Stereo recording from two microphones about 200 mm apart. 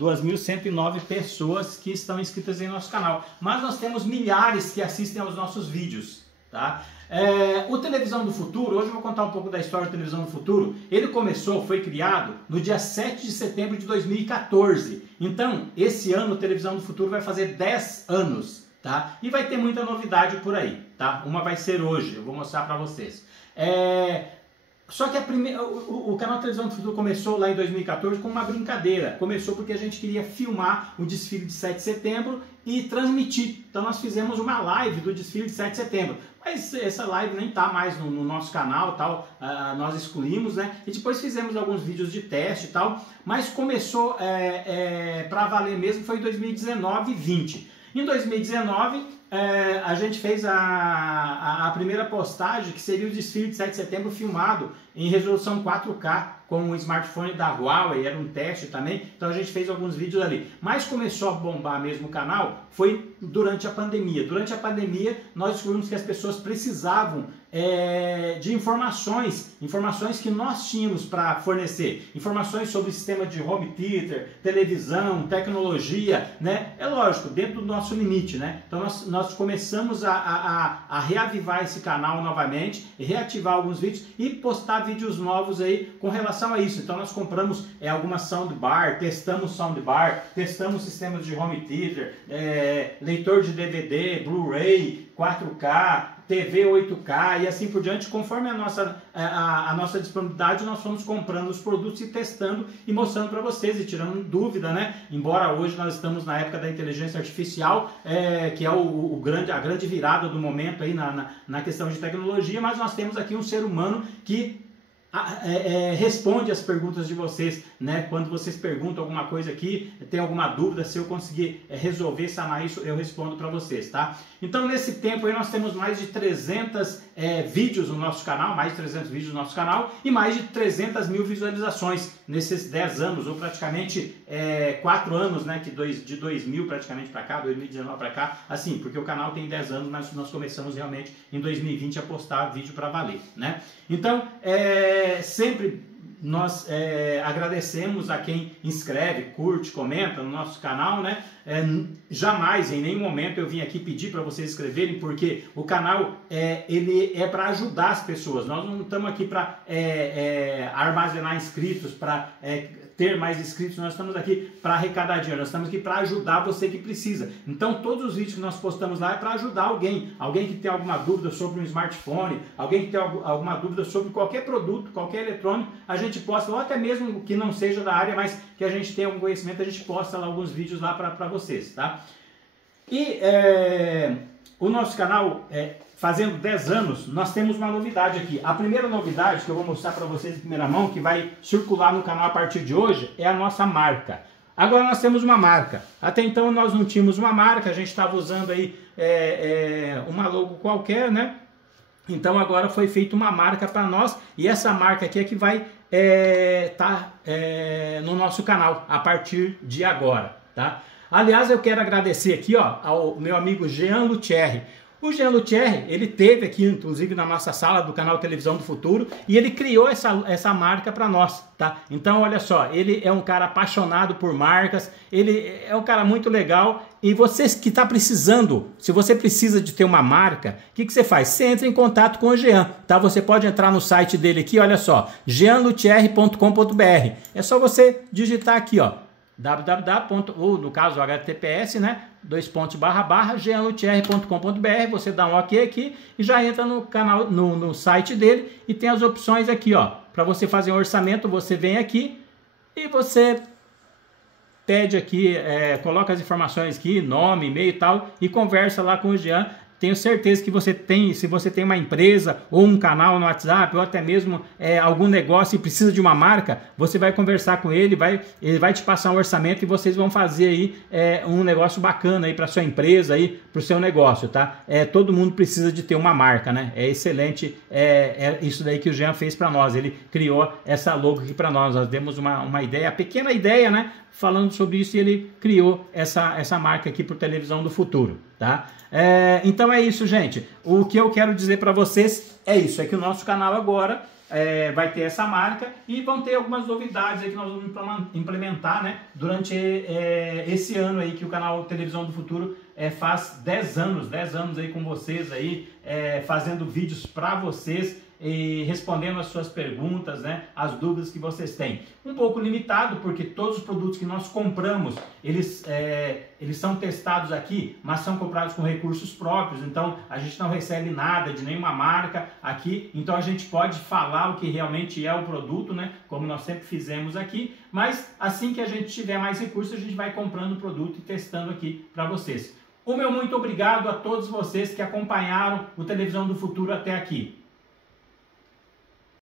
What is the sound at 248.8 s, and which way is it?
Speech, 70° right (ahead or behind).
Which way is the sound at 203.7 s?
60° right (ahead or behind).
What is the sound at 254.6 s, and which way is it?
Speech, 65° right (ahead or behind).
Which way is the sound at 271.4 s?
55° right (ahead or behind).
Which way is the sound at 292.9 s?
5° right (ahead or behind).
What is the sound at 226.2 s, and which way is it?
Speech, 70° right (ahead or behind).